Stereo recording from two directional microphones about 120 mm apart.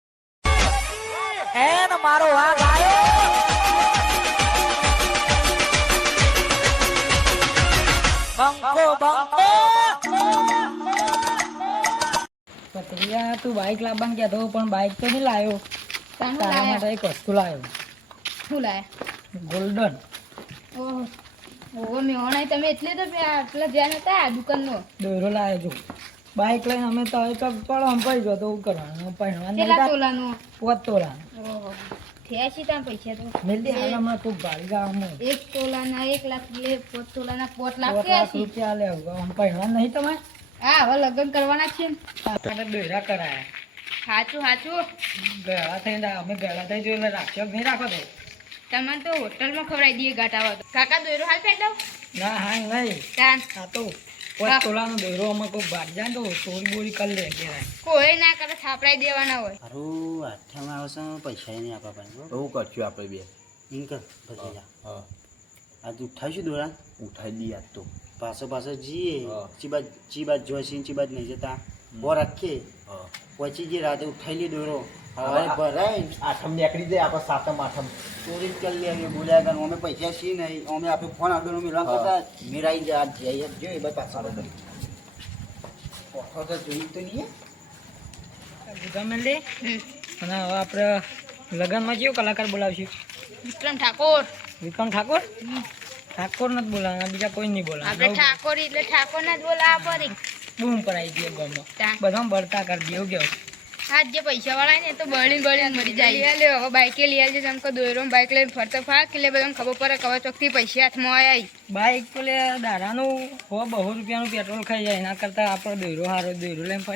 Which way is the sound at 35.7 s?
30° right (ahead or behind).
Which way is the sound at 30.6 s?
Centre (ahead or behind).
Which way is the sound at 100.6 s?
Centre (ahead or behind).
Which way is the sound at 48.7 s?
45° right (ahead or behind).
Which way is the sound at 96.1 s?
15° left (ahead or behind).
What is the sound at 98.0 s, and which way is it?
A woman's voice, 40° right (ahead or behind).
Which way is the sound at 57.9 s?
35° right (ahead or behind).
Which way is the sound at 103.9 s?
40° right (ahead or behind).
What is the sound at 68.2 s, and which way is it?
Speech, centre (ahead or behind).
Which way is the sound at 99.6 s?
20° right (ahead or behind).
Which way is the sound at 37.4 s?
35° right (ahead or behind).